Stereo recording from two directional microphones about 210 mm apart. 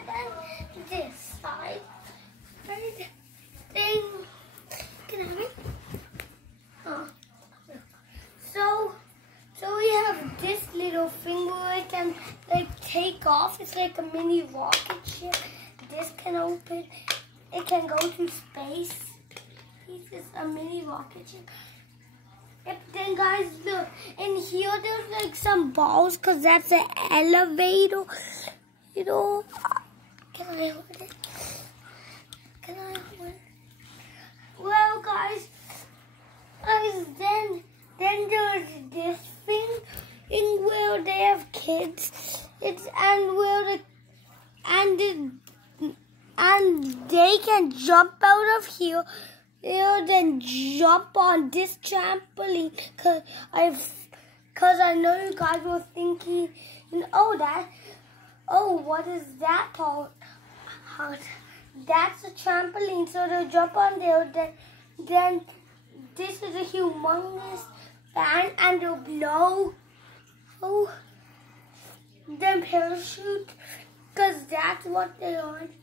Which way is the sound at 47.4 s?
Centre (ahead or behind).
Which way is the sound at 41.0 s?
10° right (ahead or behind).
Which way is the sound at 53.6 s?
10° right (ahead or behind).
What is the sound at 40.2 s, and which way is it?
Child singing, 25° right (ahead or behind).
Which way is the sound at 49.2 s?
15° right (ahead or behind).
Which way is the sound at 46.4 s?
15° right (ahead or behind).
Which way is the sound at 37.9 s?
10° right (ahead or behind).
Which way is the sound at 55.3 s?
5° right (ahead or behind).